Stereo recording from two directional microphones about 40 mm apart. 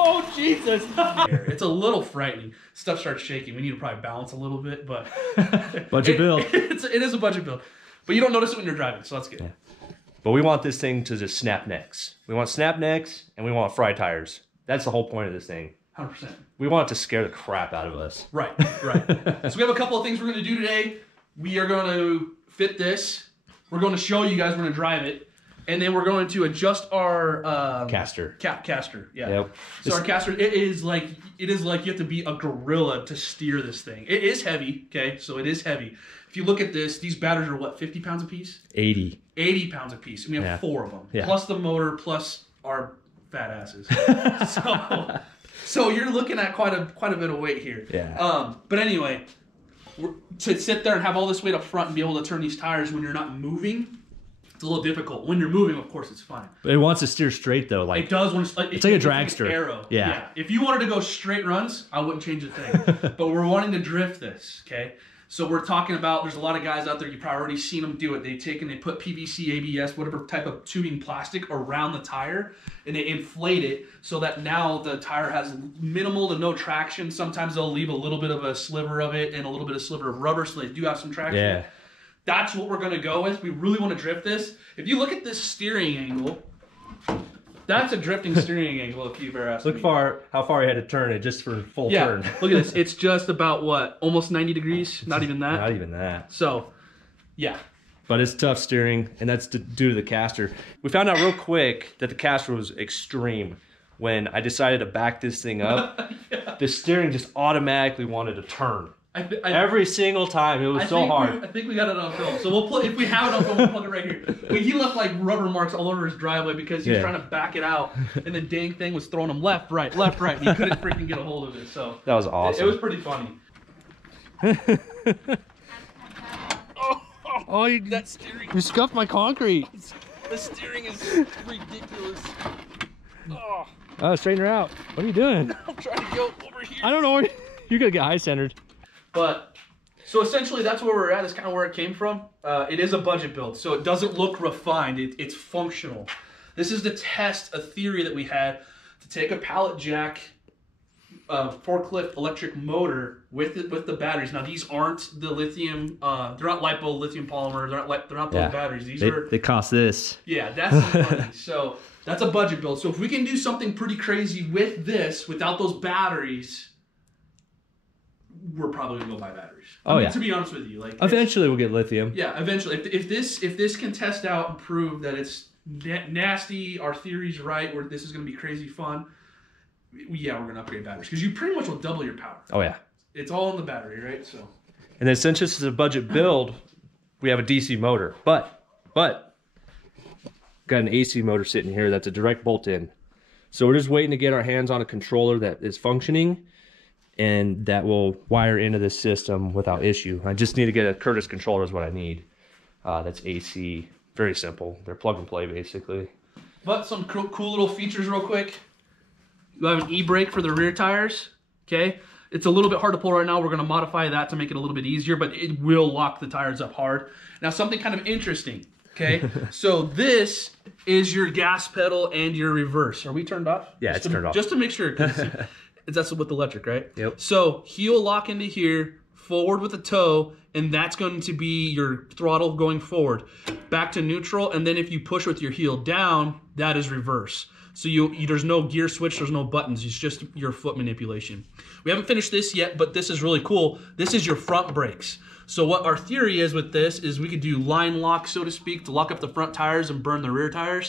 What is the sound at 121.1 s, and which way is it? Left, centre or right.
Speech, right.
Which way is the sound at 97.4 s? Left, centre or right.
Right.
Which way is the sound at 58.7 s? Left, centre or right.
Right.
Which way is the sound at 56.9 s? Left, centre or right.
Right.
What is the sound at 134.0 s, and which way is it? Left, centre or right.
Speech, right.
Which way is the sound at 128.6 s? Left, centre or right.
Right.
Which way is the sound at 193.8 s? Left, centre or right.
Right.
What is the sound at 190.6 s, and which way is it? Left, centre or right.
Speech, right.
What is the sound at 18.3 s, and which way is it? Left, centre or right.
Speech, right.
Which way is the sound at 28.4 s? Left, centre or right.
Centre.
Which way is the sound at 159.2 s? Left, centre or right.
Right.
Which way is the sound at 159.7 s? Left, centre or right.
Right.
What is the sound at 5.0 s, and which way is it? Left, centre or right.
Speech, right.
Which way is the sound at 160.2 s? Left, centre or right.
Centre.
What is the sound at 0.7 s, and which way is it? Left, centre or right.
Speech, right.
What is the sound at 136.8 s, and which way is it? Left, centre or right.
Speech, right.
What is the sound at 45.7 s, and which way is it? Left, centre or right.
Speech, centre.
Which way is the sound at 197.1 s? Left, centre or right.
Right.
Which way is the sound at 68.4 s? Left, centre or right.
Centre.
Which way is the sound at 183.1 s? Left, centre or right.
Centre.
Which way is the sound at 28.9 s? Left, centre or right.
Right.